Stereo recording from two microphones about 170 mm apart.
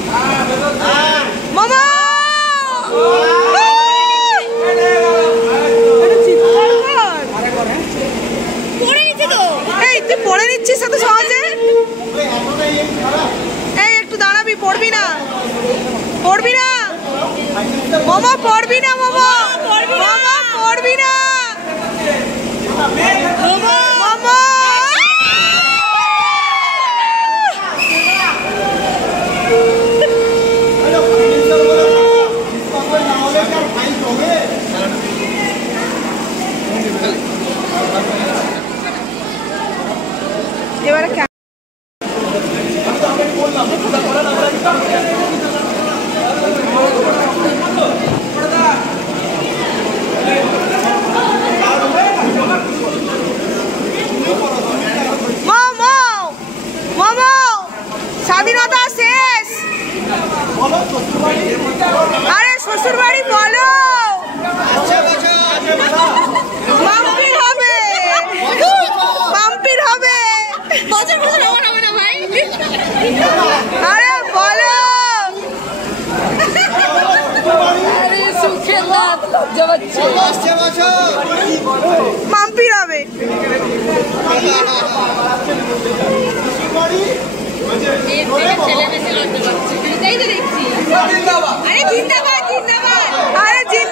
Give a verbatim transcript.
পড়ে নিচ্ছিস এত সহজে? এই একটু দাঁড়াবি, পড়বি না পড়বি না মামা, পড়বি না মামা, মামা পড়বি না মামা। এবারে স্বাধীনতা শেষ। আরে শ্বশুর বাড়ি বলো পাম্পির হবে, পাম্পির হবে। আরে বলো পাম্পির হবে। আরে জিন্দাবাদ জিন্দাবাদ।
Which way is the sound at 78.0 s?
30° left (ahead or behind).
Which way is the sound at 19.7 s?
40° right (ahead or behind).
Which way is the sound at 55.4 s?
5° right (ahead or behind).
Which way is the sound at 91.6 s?
60° right (ahead or behind).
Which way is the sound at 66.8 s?
35° right (ahead or behind).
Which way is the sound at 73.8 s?
10° right (ahead or behind).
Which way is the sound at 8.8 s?
45° right (ahead or behind).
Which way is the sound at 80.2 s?
70° right (ahead or behind).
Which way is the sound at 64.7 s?
70° right (ahead or behind).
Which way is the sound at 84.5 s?
65° right (ahead or behind).